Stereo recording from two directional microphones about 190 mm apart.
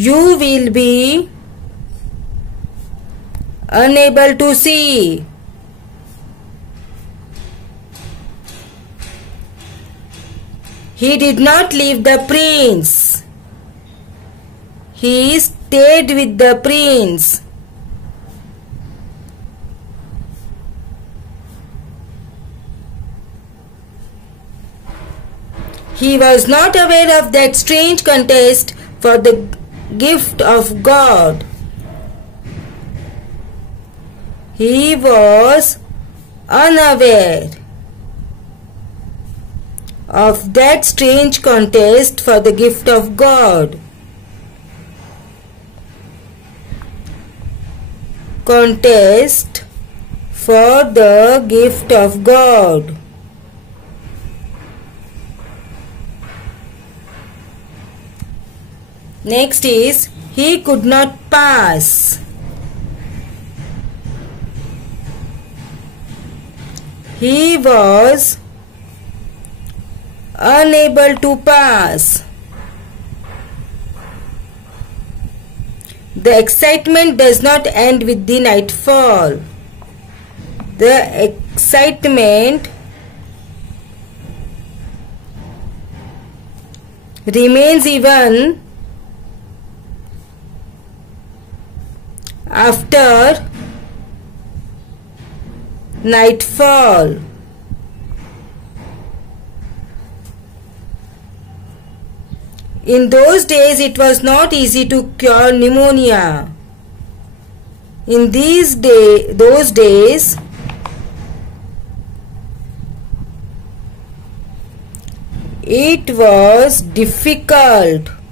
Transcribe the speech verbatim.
You will be unable to see. He did not leave the prince. He stayed with the prince. He was not aware of that strange contest for the gift of God. He was unaware of that strange contest for the gift of God. Contest for the gift of God. Next is, he could not pass. He was unable to pass. The excitement does not end with the nightfall. The excitement remains even after nightfall. In those days it was not easy to cure pneumonia. In these day, those days it was difficult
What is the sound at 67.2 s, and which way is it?
Speech, 60° left (ahead or behind).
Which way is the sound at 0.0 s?
55° left (ahead or behind).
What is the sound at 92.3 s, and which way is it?
Speech, 55° left (ahead or behind).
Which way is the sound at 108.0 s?
60° left (ahead or behind).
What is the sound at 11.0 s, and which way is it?
Speech, 50° left (ahead or behind).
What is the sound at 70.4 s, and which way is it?
A woman's voice, 55° left (ahead or behind).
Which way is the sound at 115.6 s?
45° left (ahead or behind).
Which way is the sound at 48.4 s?
55° left (ahead or behind).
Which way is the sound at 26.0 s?
50° left (ahead or behind).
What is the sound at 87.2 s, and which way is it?
A woman's voice, 50° left (ahead or behind).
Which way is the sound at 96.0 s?
50° left (ahead or behind).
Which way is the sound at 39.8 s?
60° left (ahead or behind).